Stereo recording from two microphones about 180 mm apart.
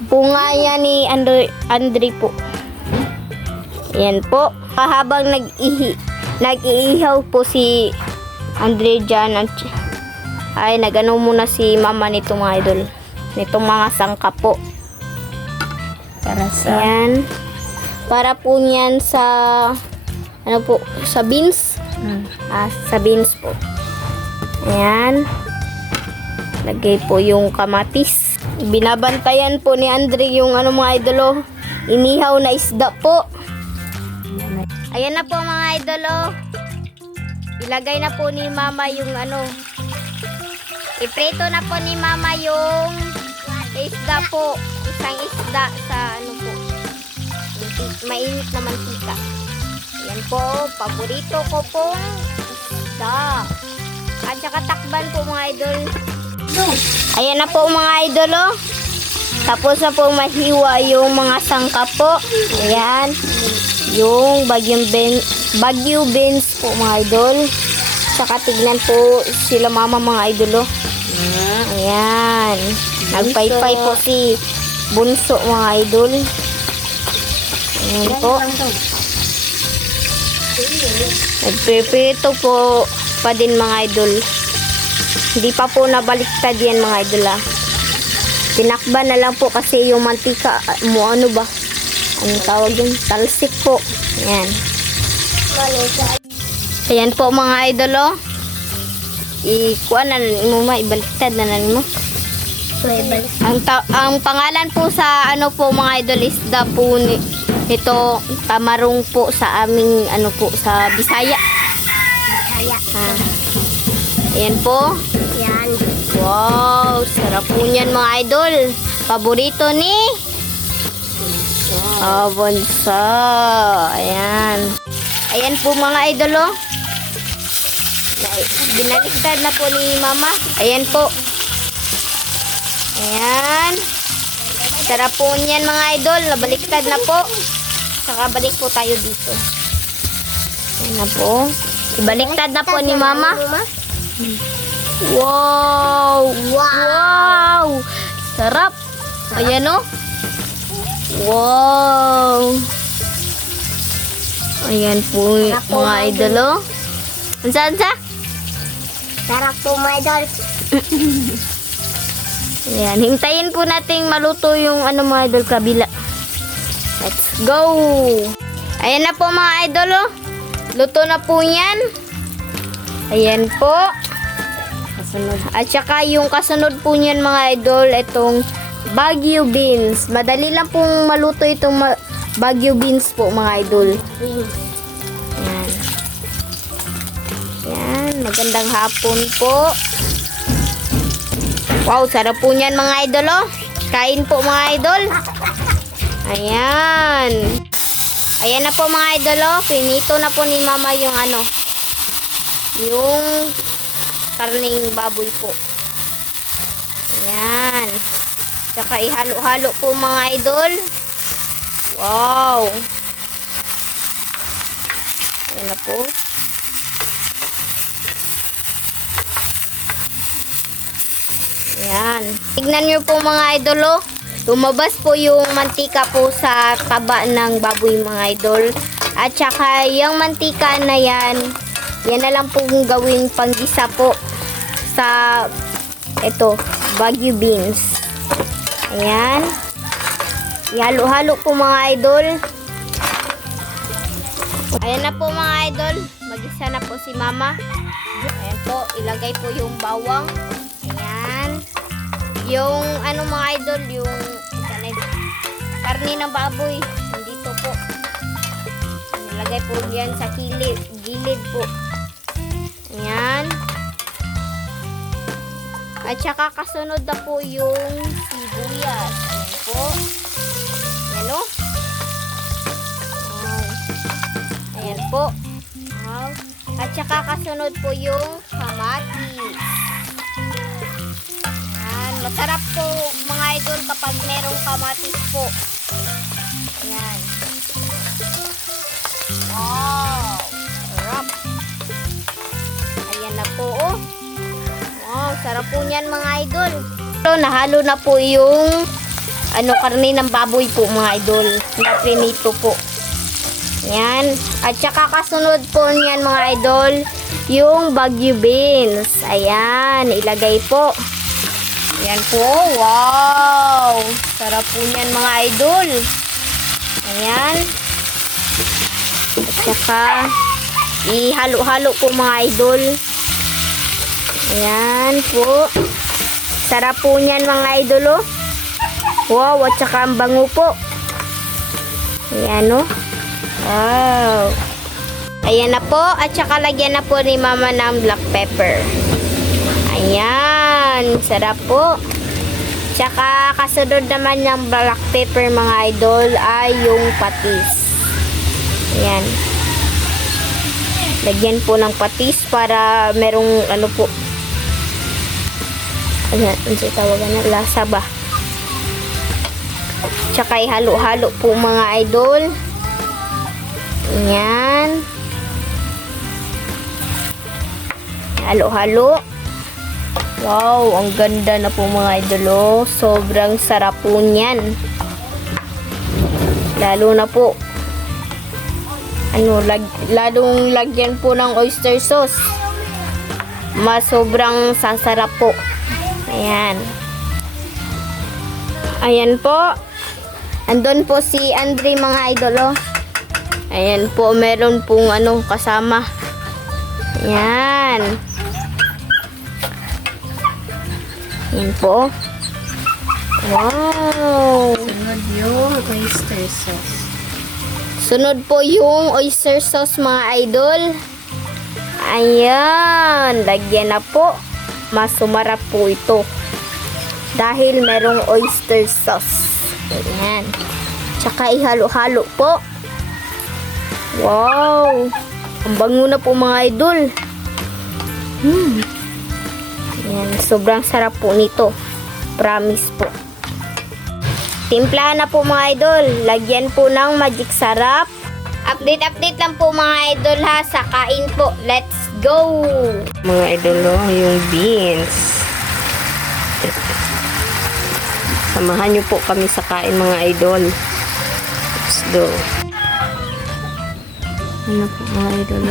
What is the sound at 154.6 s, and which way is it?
Speech, centre (ahead or behind).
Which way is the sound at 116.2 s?
Centre (ahead or behind).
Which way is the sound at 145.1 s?
5° right (ahead or behind).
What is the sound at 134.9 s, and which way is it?
Speech, centre (ahead or behind).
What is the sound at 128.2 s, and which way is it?
Speech, centre (ahead or behind).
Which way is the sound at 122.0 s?
10° right (ahead or behind).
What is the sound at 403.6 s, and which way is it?
Music, 5° right (ahead or behind).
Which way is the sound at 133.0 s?
Centre (ahead or behind).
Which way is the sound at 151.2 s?
Centre (ahead or behind).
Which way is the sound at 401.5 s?
5° right (ahead or behind).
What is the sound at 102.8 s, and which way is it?
Speech, 85° left.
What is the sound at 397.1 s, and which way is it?
A woman's voice, 5° right (ahead or behind).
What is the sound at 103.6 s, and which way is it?
Speech, centre (ahead or behind).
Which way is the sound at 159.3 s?
15° left (ahead or behind).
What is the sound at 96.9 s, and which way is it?
Speech, 5° right (ahead or behind).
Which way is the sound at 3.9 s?
10° right (ahead or behind).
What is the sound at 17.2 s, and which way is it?
Speech, centre (ahead or behind).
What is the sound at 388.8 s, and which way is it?
A woman's voice, 5° right (ahead or behind).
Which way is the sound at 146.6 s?
20° left (ahead or behind).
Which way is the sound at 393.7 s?
5° right (ahead or behind).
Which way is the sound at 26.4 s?
5° right (ahead or behind).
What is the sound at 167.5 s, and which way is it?
Speech, 5° right (ahead or behind).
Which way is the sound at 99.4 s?
5° right (ahead or behind).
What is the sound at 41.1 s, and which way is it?
Music, 10° right (ahead or behind).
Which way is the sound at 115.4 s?
65° left (ahead or behind).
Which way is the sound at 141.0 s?
5° right (ahead or behind).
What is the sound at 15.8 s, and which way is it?
Speech, centre (ahead or behind).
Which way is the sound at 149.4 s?
Centre (ahead or behind).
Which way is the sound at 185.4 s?
5° right (ahead or behind).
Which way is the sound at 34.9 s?
5° right (ahead or behind).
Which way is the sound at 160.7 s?
5° right (ahead or behind).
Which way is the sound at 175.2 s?
10° right (ahead or behind).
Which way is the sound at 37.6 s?
10° right (ahead or behind).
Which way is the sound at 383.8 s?
5° right (ahead or behind).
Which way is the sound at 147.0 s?
5° right (ahead or behind).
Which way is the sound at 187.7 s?
5° right (ahead or behind).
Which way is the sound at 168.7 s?
Centre (ahead or behind).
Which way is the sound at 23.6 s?
Centre (ahead or behind).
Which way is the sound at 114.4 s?
Centre (ahead or behind).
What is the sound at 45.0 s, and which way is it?
Speech, 5° right (ahead or behind).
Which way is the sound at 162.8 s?
5° right (ahead or behind).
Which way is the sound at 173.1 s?
10° right (ahead or behind).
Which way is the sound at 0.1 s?
15° right (ahead or behind).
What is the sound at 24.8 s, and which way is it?
Speech, 10° right (ahead or behind).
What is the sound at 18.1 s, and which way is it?
Speech, 25° right (ahead or behind).